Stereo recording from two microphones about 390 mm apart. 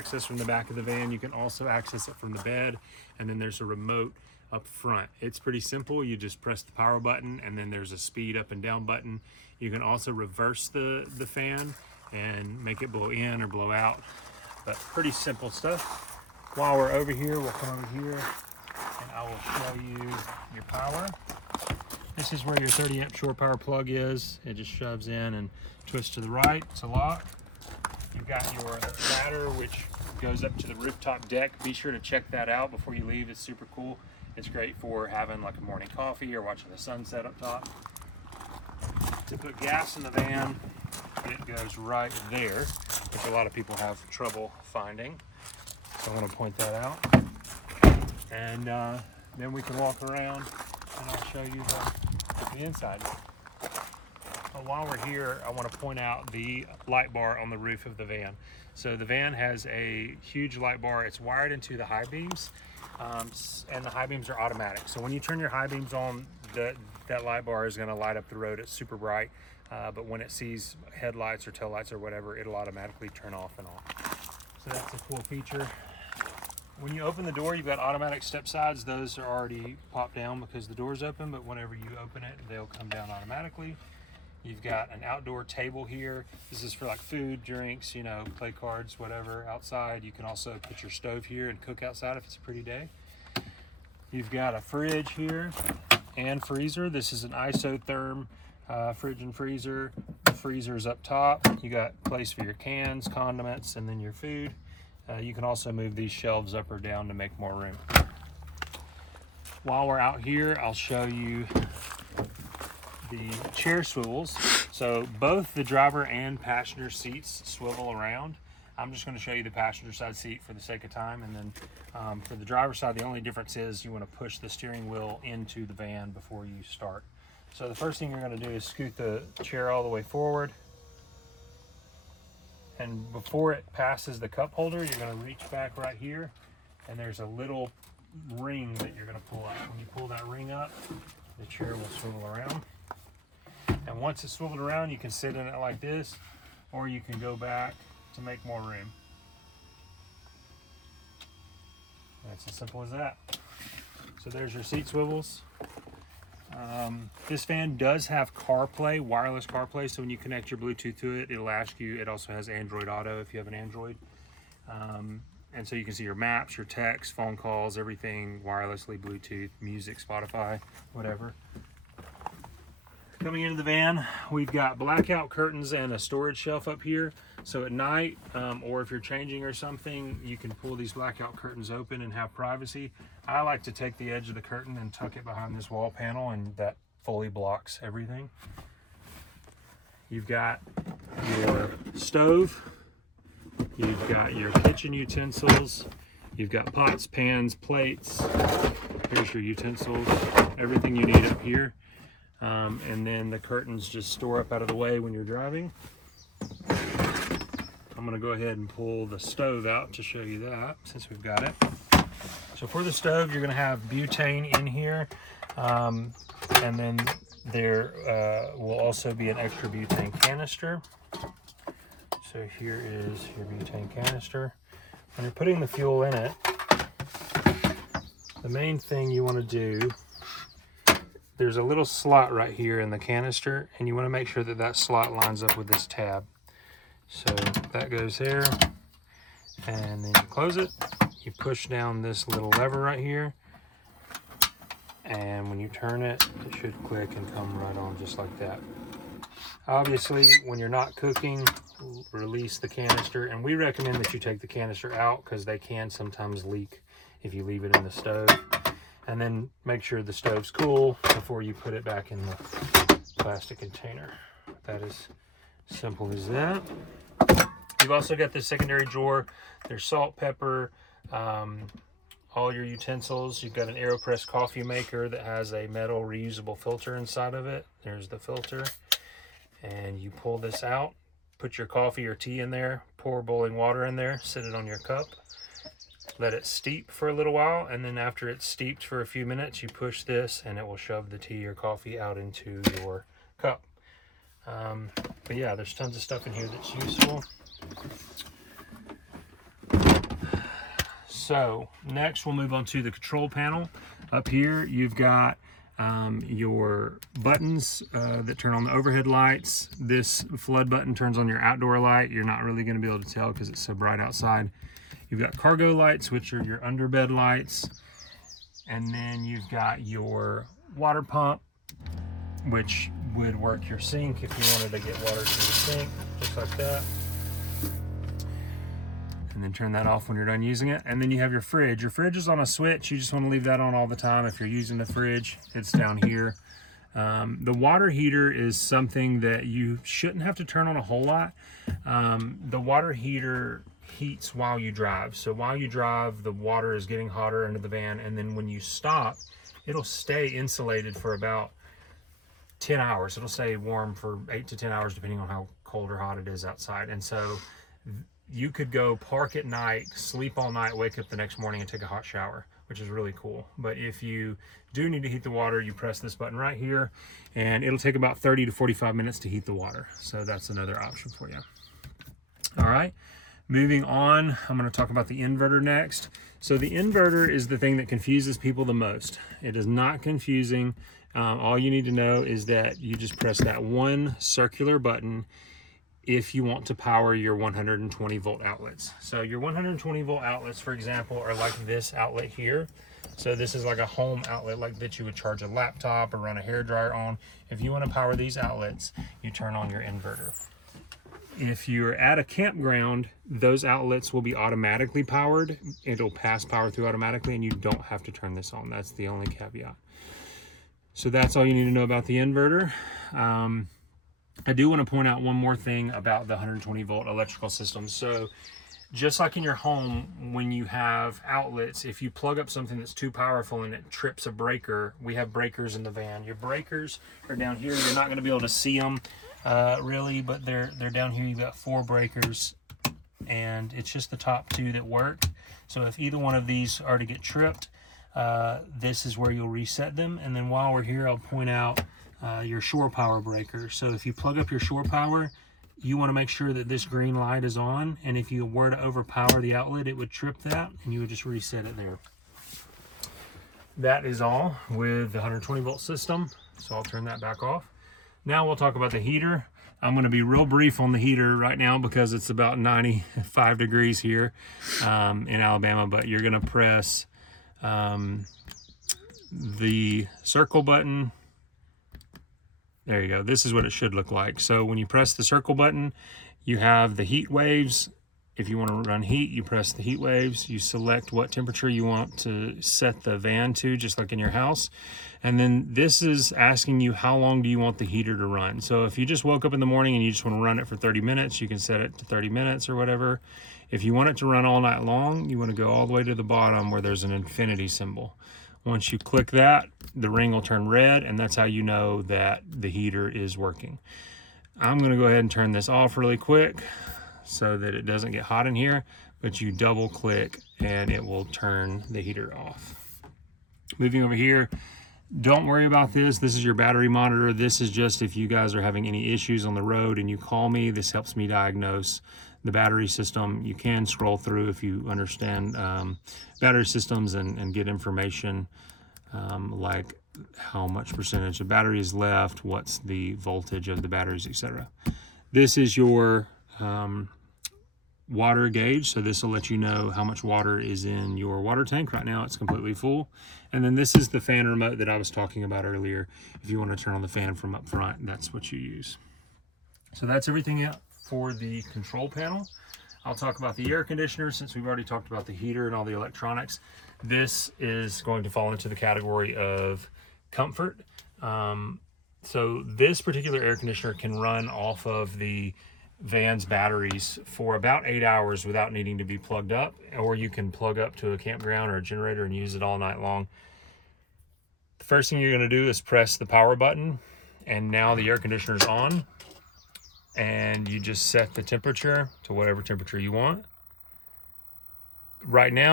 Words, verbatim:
access from the back of the van. You can also access it from the bed, and then there's a remote up front. It's pretty simple. You just press the power button, and then there's a speed up and down button. You can also reverse the the fan and make it blow in or blow out, but pretty simple stuff. While we're over here, we'll come over here and I will show you your power. This is where your thirty amp shore power plug is. It just shoves in and twists to the right. It's a lock. You've got your ladder, which goes up to the rooftop deck. Be sure to check that out before you leave. It's super cool. It's great for having like a morning coffee or watching the sunset up top. To put gas in the van, it goes right there, which a lot of people have trouble finding. So I want to point that out. And uh, then we can walk around and I'll show you the, the inside. But while we're here, I want to point out the light bar on the roof of the van. So the van has a huge light bar. It's wired into the high beams, um, and the high beams are automatic. So when you turn your high beams on, the, that light bar is going to light up the road. It's super bright, uh, but when it sees headlights or taillights or whatever, it'll automatically turn off and on. So that's a cool feature. When you open the door, you've got automatic step sides. Those are already popped down because the door's open, but whenever you open it, they'll come down automatically. You've got an outdoor table here. This is for like food, drinks, you know, play cards, whatever, outside. You can also put your stove here and cook outside if it's a pretty day. You've got a fridge here and freezer. This is an isotherm uh, fridge and freezer. The freezer's up top. You got place for your cans, condiments, and then your food. Uh, you can also move these shelves up or down to make more room. While we're out here, I'll show you the chair swivels. So both the driver and passenger seats swivel around. I'm just going to show you the passenger side seat for the sake of time, and then um, for the driver's side, the only difference is you want to push the steering wheel into the van before you start. So the first thing you're going to do is scoot the chair all the way forward, and before it passes the cup holder, you're going to reach back right here, and there's a little ring that you're going to pull out. When you pull that ring up, the chair will swivel around. And once it's swiveled around, you can sit in it like this, or you can go back to make more room. That's as simple as that. So there's your seat swivels. Um, this van does have CarPlay, wireless CarPlay, so when you connect your Bluetooth to it, it'll ask you. It also has Android Auto if you have an Android. Um, and so you can see your maps, your texts, phone calls, everything wirelessly, Bluetooth, music, Spotify, whatever. Coming into the van, we've got blackout curtains and a storage shelf up here. So at night, um, or if you're changing or something, you can pull these blackout curtains open and have privacy. I like to take the edge of the curtain and tuck it behind this wall panel, and that fully blocks everything. You've got your stove, you've got your kitchen utensils, you've got pots, pans, plates. Here's your utensils, everything you need up here. Um, and then the curtains just store up out of the way when you're driving. I'm going to go ahead and pull the stove out to show you that since we've got it. So for the stove, you're going to have butane in here, um, and then there uh, will also be an extra butane canister. So here is your butane canister. When you're putting the fuel in it, the main thing you want to do, there's a little slot right here in the canister, and you want to make sure that that slot lines up with this tab. So that goes there, and then you close it. You push down this little lever right here, and when you turn it, it should click and come right on just like that. Obviously, when you're not cooking, release the canister, and we recommend that you take the canister out because they can sometimes leak if you leave it in the stove. And then make sure the stove's cool before you put it back in the plastic container. That is simple as that. You've also got the secondary drawer. There's salt, pepper, um, all your utensils. You've got an AeroPress coffee maker that has a metal reusable filter inside of it. There's the filter. And you pull this out, put your coffee or tea in there, pour boiling water in there, sit it on your cup. Let it steep for a little while, and then after it's steeped for a few minutes, you push this and it will shove the tea or coffee out into your cup. Um, but yeah, there's tons of stuff in here that's useful. So next we'll move on to the control panel. Up here you've got um, your buttons uh, that turn on the overhead lights. This flood button turns on your outdoor light. You're not really going to be able to tell because it's so bright outside. You've got cargo lights, which are your underbed lights. And then you've got your water pump, which would work your sink if you wanted to get water to the sink, just like that. And then turn that off when you're done using it. And then you have your fridge. Your fridge is on a switch. You just want to leave that on all the time. If you're using the fridge, it's down here. Um, the water heater is something that you shouldn't have to turn on a whole lot. Um, the water heater heats while you drive. So while you drive, the water is getting hotter into the van. And then when you stop, it'll stay insulated for about ten hours. It'll stay warm for eight to ten hours, depending on how cold or hot it is outside. And so you could go park at night, sleep all night, wake up the next morning and take a hot shower, which is really cool. But if you do need to heat the water, you press this button right here and it'll take about thirty to forty-five minutes to heat the water. So that's another option for you. All right, moving on, I'm going to talk about the inverter next. So the inverter is the thing that confuses people the most. It is not confusing. Um, all you need to know is that you just press that one circular button if you want to power your one hundred twenty volt outlets. So your one hundred twenty volt outlets, for example, are like this outlet here. So this is like a home outlet like that you would charge a laptop or run a hairdryer on. If you want to power these outlets, you turn on your inverter. If you're at a campground, those outlets will be automatically powered. It'll pass power through automatically and you don't have to turn this on. That's the only caveat. So that's all you need to know about the inverter. Um, I do want to point out one more thing about the one hundred twenty volt electrical system. So just like in your home, when you have outlets, if you plug up something that's too powerful and it trips a breaker, we have breakers in the van. Your breakers are down here. You're not going to be able to see them uh, really, but they're, they're down here. You've got four breakers and it's just the top two that work. So if either one of these are to get tripped, uh, this is where you'll reset them. And then while we're here, I'll point out Uh, your shore power breaker. So if you plug up your shore power, you want to make sure that this green light is on, and if you were to overpower the outlet, it would trip that and you would just reset it there. That is all with the one hundred twenty volt system, so I'll turn that back off. Now we'll talk about the heater. I'm going to be real brief on the heater right now because it's about ninety-five degrees here um, in Alabama, but you're going to press um, the circle button. There you go. This is what it should look like. So when you press the circle button, you have the heat waves. If you want to run heat, you press the heat waves. You select what temperature you want to set the van to, just like in your house. And then this is asking you how long do you want the heater to run. So if you just woke up in the morning and you just want to run it for thirty minutes, you can set it to thirty minutes or whatever. If you want it to run all night long, you want to go all the way to the bottom where there's an infinity symbol. Once you click that, the ring will turn red, and that's how you know that the heater is working. I'm going to go ahead and turn this off really quick so that it doesn't get hot in here, but you double click and it will turn the heater off. Moving over here, don't worry about this. This is your battery monitor. This is just if you guys are having any issues on the road and you call me, this helps me diagnose the battery system. You can scroll through if you understand um, battery systems and, and get information um, like how much percentage of battery is left, what's the voltage of the batteries, et cetera. This is your um, water gauge. So this will let you know how much water is in your water tank. Right now it's completely full. And then this is the fan remote that I was talking about earlier. If you want to turn on the fan from up front, that's what you use. So that's everything out for the control panel. I'll talk about the air conditioner since we've already talked about the heater and all the electronics. This is going to fall into the category of comfort. Um, so this particular air conditioner can run off of the van's batteries for about eight hours without needing to be plugged up, or you can plug up to a campground or a generator and use it all night long. The first thing you're going to do is press the power button, and now the air conditioner is on. And you just set the temperature to whatever temperature you want. Right now,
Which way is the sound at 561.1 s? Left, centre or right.
Centre.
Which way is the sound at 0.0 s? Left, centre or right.
Centre.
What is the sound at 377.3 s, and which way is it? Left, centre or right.
Speech, right.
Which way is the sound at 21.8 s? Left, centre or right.
Centre.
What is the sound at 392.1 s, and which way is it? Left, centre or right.
Speech, centre.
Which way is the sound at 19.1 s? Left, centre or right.
Centre.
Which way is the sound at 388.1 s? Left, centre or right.
Centre.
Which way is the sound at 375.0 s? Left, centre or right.
Right.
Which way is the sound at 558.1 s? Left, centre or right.
Centre.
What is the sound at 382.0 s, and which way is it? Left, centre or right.
Speech, right.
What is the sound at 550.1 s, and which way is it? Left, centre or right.
Speech, right.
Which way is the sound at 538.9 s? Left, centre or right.
Centre.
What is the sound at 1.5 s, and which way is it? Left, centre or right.
Speech, right.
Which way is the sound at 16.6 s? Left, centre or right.
Centre.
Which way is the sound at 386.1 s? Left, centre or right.
Centre.